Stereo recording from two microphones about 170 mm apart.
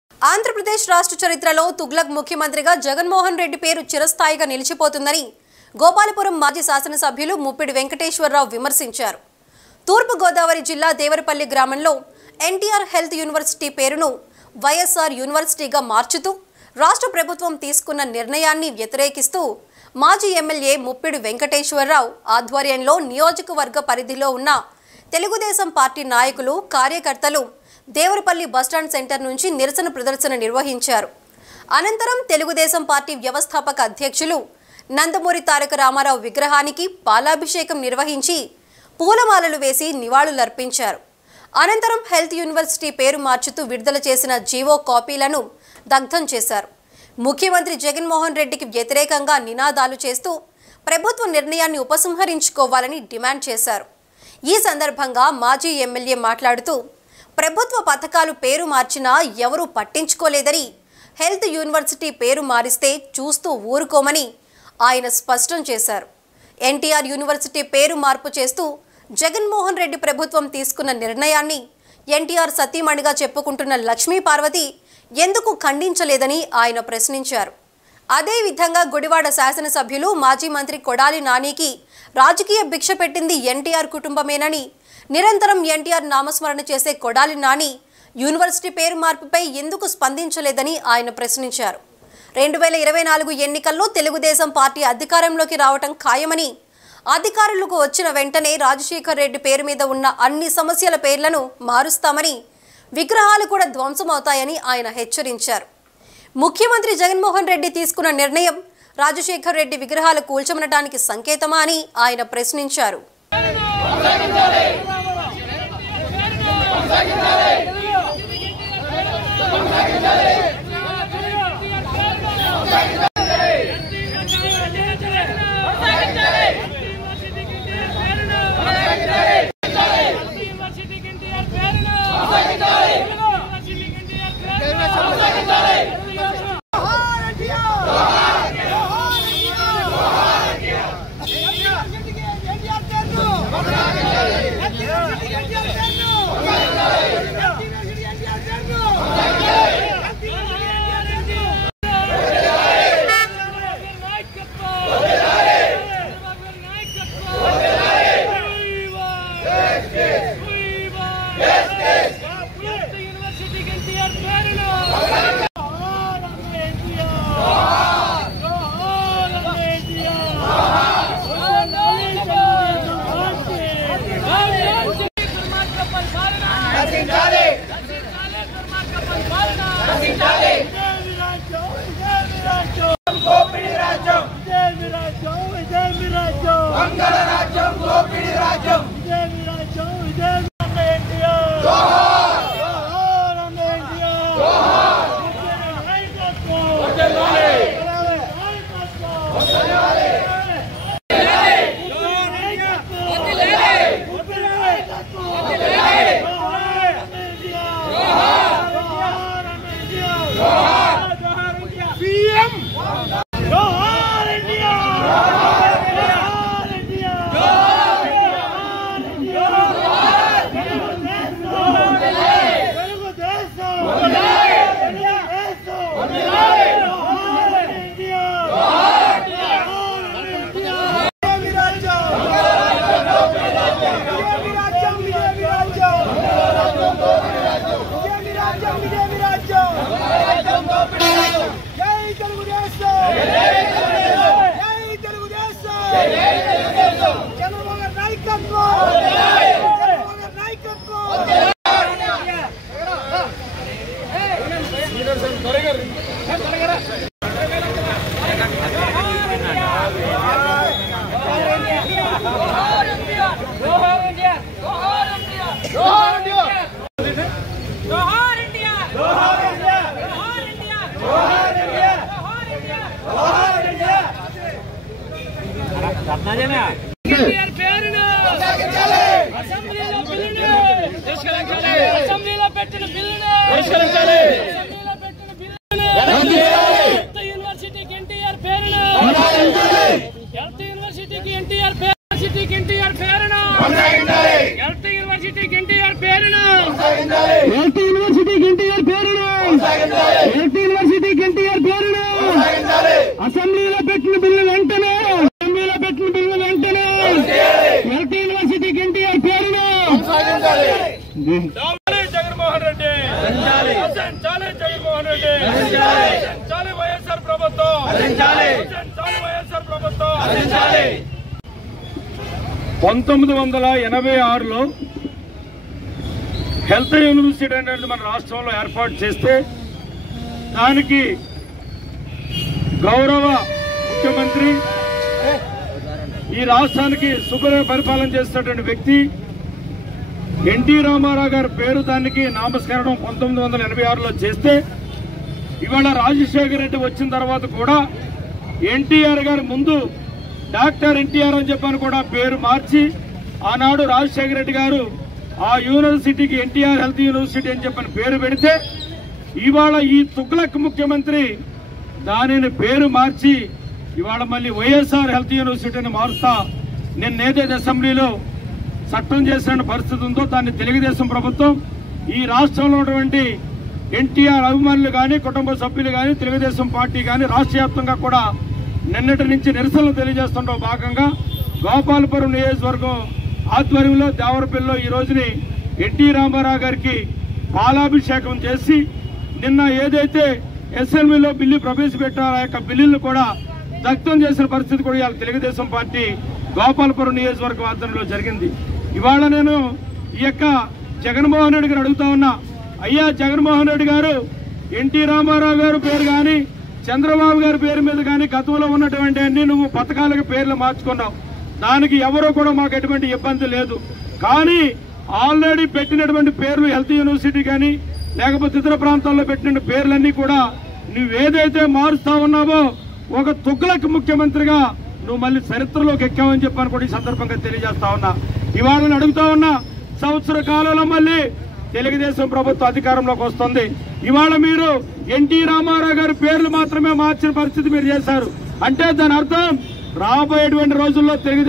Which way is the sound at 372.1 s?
10° left (ahead or behind).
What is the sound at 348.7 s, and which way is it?
A man's voice, 5° left (ahead or behind).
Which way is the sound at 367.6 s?
5° left (ahead or behind).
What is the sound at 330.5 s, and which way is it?
A man's voice, 5° left (ahead or behind).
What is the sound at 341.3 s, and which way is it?
A man's voice, 5° left (ahead or behind).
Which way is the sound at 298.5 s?
60° left (ahead or behind).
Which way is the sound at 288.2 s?
40° right (ahead or behind).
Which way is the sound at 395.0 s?
10° left (ahead or behind).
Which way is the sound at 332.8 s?
10° left (ahead or behind).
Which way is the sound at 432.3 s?
15° left (ahead or behind).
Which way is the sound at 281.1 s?
85° right.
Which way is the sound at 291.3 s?
35° right (ahead or behind).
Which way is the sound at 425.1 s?
5° right (ahead or behind).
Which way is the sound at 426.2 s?
10° left (ahead or behind).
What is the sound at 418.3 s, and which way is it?
A man's voice, 5° left (ahead or behind).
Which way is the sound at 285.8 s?
35° right (ahead or behind).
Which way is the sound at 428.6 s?
5° left (ahead or behind).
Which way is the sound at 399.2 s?
Centre (ahead or behind).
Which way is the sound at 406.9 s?
5° left (ahead or behind).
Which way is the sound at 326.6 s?
5° left (ahead or behind).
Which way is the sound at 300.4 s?
65° left (ahead or behind).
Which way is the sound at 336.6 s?
Centre (ahead or behind).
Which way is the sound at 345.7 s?
Centre (ahead or behind).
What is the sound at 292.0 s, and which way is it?
Vehicle, 25° right (ahead or behind).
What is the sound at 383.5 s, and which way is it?
Speech, centre (ahead or behind).